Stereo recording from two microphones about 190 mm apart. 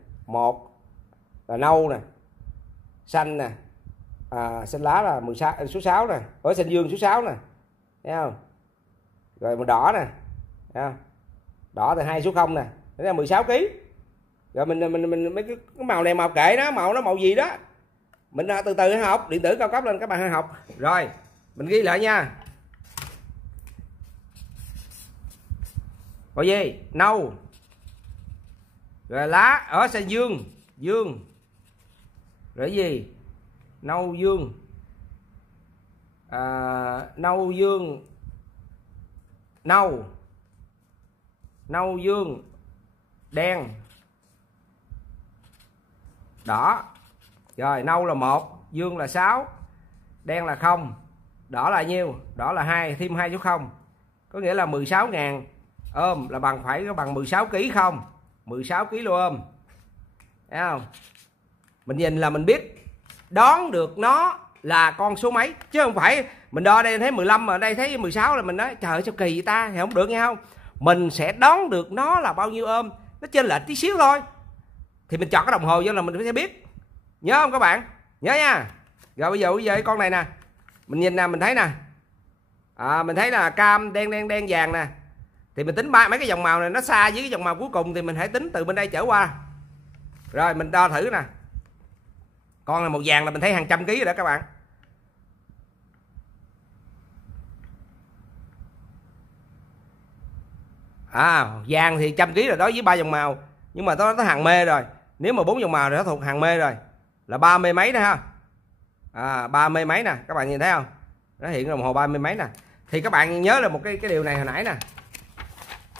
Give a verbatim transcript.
một là nâu nè, xanh nè, à, xanh lá là mười sáu, số sáu nè, ở xanh dương số sáu nè, thấy không? Rồi màu đỏ nè, thấy không? Đỏ thì hai số không nè, thế là mười sáu ký. Rồi mình mình mình mấy cái, cái màu này màu kệ đó, màu nó màu gì đó. Mình từ từ học, điện tử cao cấp lên các bạn hãy học. Rồi, mình ghi lại nha. Màu gì? Nâu. Rồi lá ở xanh dương, dương. Rồi gì? Nâu dương. À, nâu dương. Nâu. Nâu dương. Đen. Đỏ. Rồi nâu là một, dương là sáu, đen là không, đỏ là nhiêu? Đỏ là hai, thêm hai số không. Có nghĩa là mười sáu ngàn ôm là bằng phải có bằng mười sáu ký không? mười sáu ký lô ôm. Thấy không? Mình nhìn là mình biết đoán được nó là con số mấy, chứ không phải mình đo đây thấy mười lăm mà ở đây thấy mười sáu là mình nói trời ơi sao kỳ vậy ta, thì không được nghe không? Mình sẽ đoán được nó là bao nhiêu ôm, nó chênh lệch tí xíu thôi. Thì mình chọn cái đồng hồ cho là mình phải biết. Nhớ không các bạn? Nhớ nha. Rồi bây giờ bây giờ cái con này nè, mình nhìn nè, mình thấy nè, à, mình thấy là cam đen đen đen vàng nè, thì mình tính ba mấy cái dòng màu này nó xa với cái dòng màu cuối cùng thì mình hãy tính từ bên đây trở qua. Rồi mình đo thử nè, con này màu vàng là mình thấy hàng trăm ký rồi đó các bạn. À vàng thì trăm ký rồi đó với ba dòng màu, nhưng mà nó nó hàng mê rồi. Nếu mà bốn dòng màu thì nó thuộc hàng mê rồi, là ba mươi mấy đó ha. À ba mươi mấy nè, các bạn nhìn thấy không? Nó hiện đồng hồ ba mươi mấy nè. Thì các bạn nhớ là một cái cái điều này hồi nãy nè.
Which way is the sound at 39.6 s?
20° left (ahead or behind).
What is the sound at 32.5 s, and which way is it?
A man's voice, 10° left (ahead or behind).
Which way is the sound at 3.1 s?
5° left (ahead or behind).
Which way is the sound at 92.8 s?
5° left (ahead or behind).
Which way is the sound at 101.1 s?
Centre (ahead or behind).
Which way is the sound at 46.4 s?
10° left (ahead or behind).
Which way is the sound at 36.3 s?
25° left (ahead or behind).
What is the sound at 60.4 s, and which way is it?
A man's voice, 5° left (ahead or behind).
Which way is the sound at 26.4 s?
5° left (ahead or behind).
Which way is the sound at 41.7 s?
10° left (ahead or behind).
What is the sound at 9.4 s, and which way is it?
Speech, 5° left (ahead or behind).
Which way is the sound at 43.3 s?
10° left (ahead or behind).